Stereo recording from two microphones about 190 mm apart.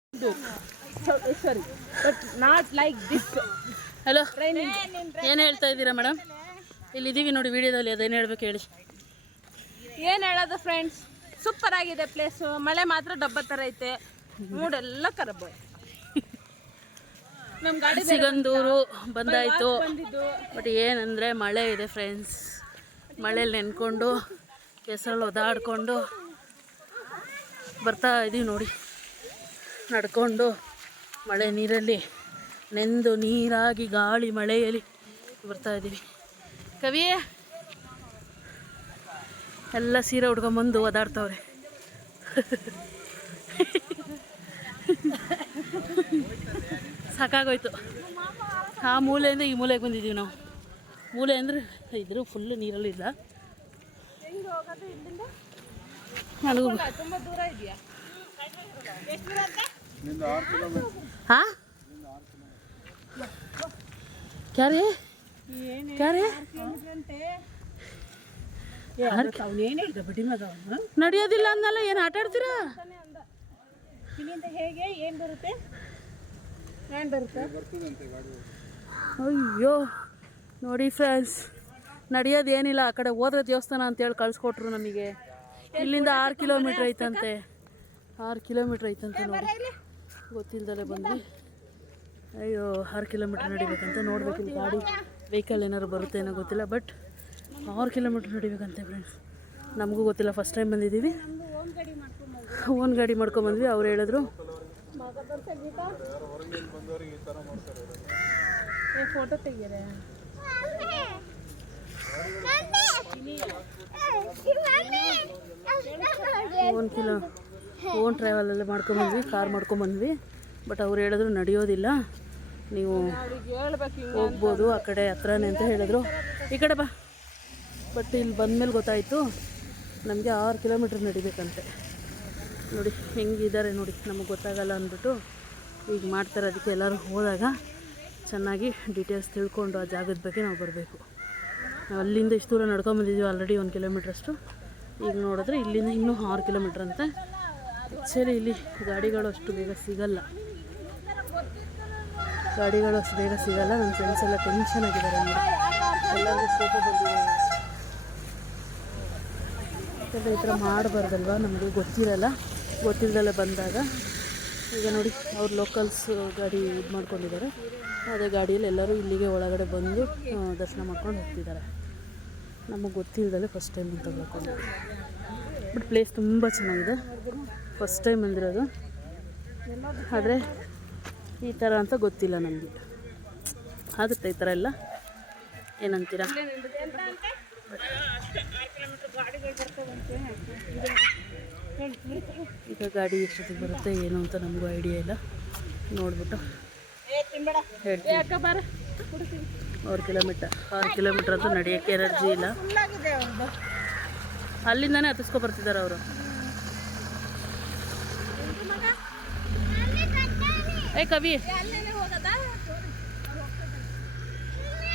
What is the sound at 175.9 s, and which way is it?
Speech, 10° left (ahead or behind).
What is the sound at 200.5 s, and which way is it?
Speech, 25° right (ahead or behind).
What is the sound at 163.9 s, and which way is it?
Snake, 60° right (ahead or behind).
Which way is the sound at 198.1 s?
25° right (ahead or behind).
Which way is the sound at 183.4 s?
10° left (ahead or behind).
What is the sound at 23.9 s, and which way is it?
Speech, 15° left (ahead or behind).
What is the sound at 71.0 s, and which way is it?
Speech, centre (ahead or behind).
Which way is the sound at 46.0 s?
20° left (ahead or behind).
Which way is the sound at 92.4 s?
10° left (ahead or behind).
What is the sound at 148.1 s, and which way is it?
Speech, 5° right (ahead or behind).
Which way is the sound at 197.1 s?
35° right (ahead or behind).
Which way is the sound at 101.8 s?
55° left (ahead or behind).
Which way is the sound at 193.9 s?
Centre (ahead or behind).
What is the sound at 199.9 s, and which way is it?
Speech, 10° right (ahead or behind).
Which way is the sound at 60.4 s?
45° left (ahead or behind).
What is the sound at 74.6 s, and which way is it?
Speech, 35° right (ahead or behind).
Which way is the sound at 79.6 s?
10° left (ahead or behind).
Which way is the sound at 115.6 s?
55° right (ahead or behind).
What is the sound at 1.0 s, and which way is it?
Speech, 60° right (ahead or behind).